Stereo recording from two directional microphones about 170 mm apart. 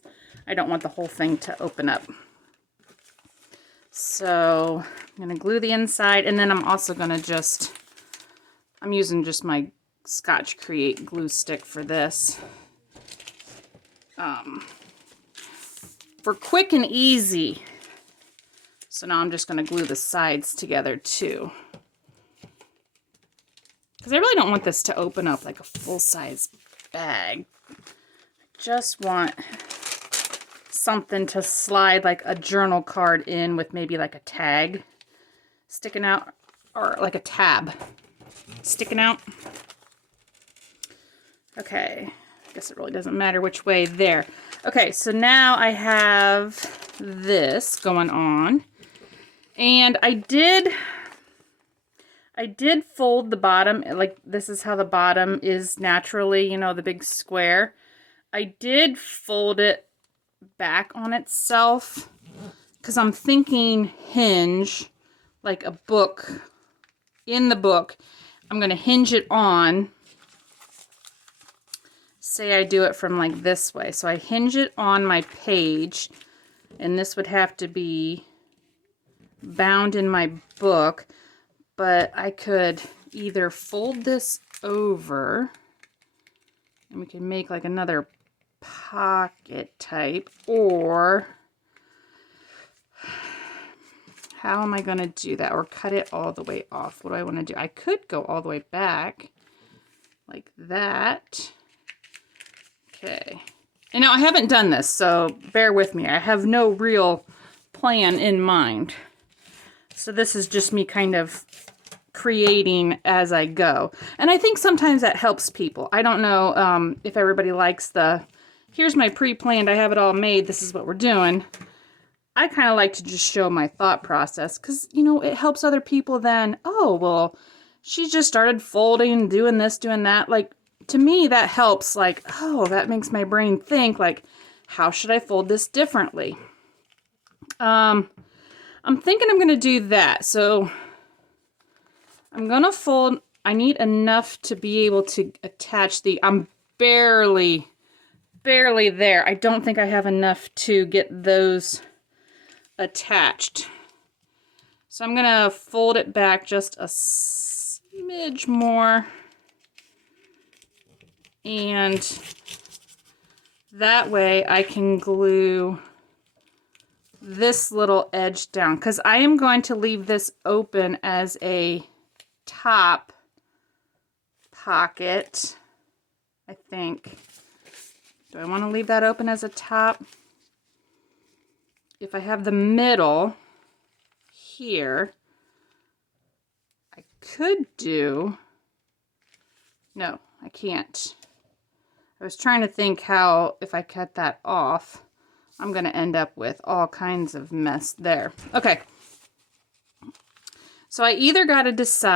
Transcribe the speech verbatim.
I don't want the whole thing to open up. So I'm going to glue the inside, and then I'm also going to just, I'm using just my Scotch Create glue stick for this. Um, for quick and easy. So now I'm just going to glue the sides together too. Because I really don't want this to open up like a full-size bag. I just want something to slide like a journal card in with maybe like a tag sticking out, or like a tab sticking out. Okay, I guess it really doesn't matter which way there. Okay, so now I have this going on, and I did I did fold the bottom, like this is how the bottom is naturally, you know, the big square. I did fold it back on itself because I'm thinking hinge, like a book. In the book, I'm going to hinge it on. Say I do it from like this way. So I hinge it on my page, and this would have to be bound in my book. But I could either fold this over, and we can make like another pocket type, or how am I going to do that? Or cut it all the way off. What do I want to do? I could go all the way back like that. Okay. And now I haven't done this, so bear with me. I have no real plan in mind. So this is just me kind of creating as I go. And I think sometimes that helps people. I don't know um, if everybody likes the, here's my pre-planned, I have it all made, this is what we're doing. I kind of like to just show my thought process because, you know, it helps other people then, oh, well, she just started folding, doing this, doing that. Like, to me, that helps, like, oh, that makes my brain think, like, how should I fold this differently? Um, I'm thinking I'm going to do that. So I'm going to fold, I need enough to be able to attach the, I'm barely, barely there. I don't think I have enough to get those attached. So I'm going to fold it back just a smidge more. And that way I can glue this little edge down, because I am going to leave this open as a top pocket, I think. Do I want to leave that open as a top? If I have the middle here, I could do, no, I can't. I was trying to think how, if I cut that off, I'm going to end up with all kinds of mess there. Okay. So I either got to decide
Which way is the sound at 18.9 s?
25° left (ahead or behind).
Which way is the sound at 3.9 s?
Centre (ahead or behind).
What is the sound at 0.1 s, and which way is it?
Speech, 10° left (ahead or behind).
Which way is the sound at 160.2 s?
Centre (ahead or behind).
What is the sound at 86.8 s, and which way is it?
Speech, 25° left (ahead or behind).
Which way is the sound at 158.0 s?
30° left (ahead or behind).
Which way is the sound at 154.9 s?
30° left (ahead or behind).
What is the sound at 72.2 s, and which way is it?
Speech, 20° left (ahead or behind).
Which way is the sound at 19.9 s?
20° left (ahead or behind).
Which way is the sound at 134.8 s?
30° left (ahead or behind).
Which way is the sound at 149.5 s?
25° left (ahead or behind).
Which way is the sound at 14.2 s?
25° left (ahead or behind).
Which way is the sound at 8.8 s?
25° left (ahead or behind).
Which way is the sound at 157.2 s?
30° left (ahead or behind).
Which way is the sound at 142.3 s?
25° left (ahead or behind).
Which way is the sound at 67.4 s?
25° left (ahead or behind).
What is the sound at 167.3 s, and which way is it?
Speech, 20° left (ahead or behind).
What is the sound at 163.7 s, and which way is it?
Speech, 30° left (ahead or behind).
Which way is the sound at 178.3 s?
30° left (ahead or behind).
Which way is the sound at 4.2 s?
20° left (ahead or behind).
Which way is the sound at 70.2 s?
5° left (ahead or behind).